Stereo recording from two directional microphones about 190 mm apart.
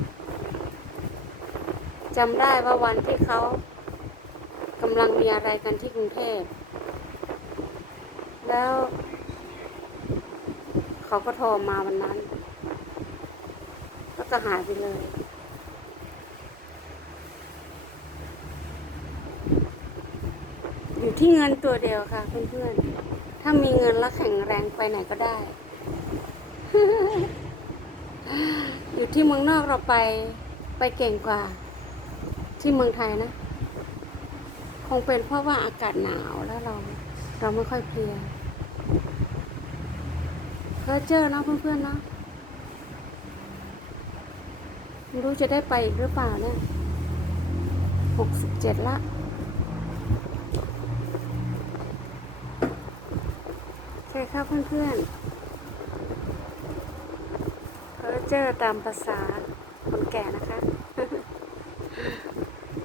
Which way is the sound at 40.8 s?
20° left (ahead or behind).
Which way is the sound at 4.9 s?
20° left (ahead or behind).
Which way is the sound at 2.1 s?
15° left (ahead or behind).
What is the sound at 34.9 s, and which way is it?
A woman's voice, 15° left (ahead or behind).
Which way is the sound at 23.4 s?
15° left (ahead or behind).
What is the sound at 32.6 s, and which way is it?
A woman's voice, 15° left (ahead or behind).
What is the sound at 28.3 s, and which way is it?
A woman's voice, 20° left (ahead or behind).